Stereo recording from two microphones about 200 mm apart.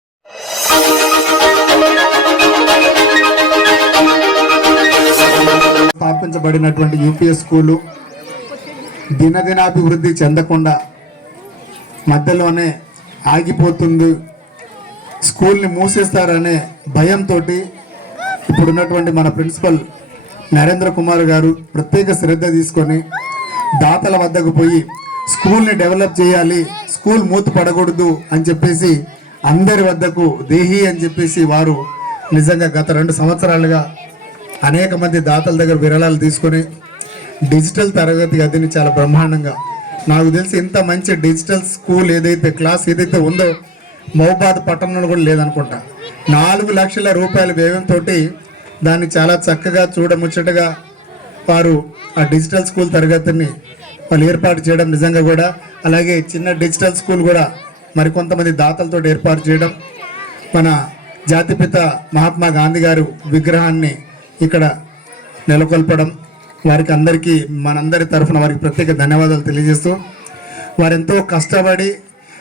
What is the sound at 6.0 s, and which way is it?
A man's voice, 40° left (ahead or behind).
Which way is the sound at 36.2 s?
50° left (ahead or behind).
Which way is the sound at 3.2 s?
Centre (ahead or behind).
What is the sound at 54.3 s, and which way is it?
A man's voice, 45° left (ahead or behind).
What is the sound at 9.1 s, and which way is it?
A man's voice, 40° left (ahead or behind).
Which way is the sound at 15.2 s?
45° left (ahead or behind).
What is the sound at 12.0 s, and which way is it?
A man's voice, 40° left (ahead or behind).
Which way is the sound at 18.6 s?
40° left (ahead or behind).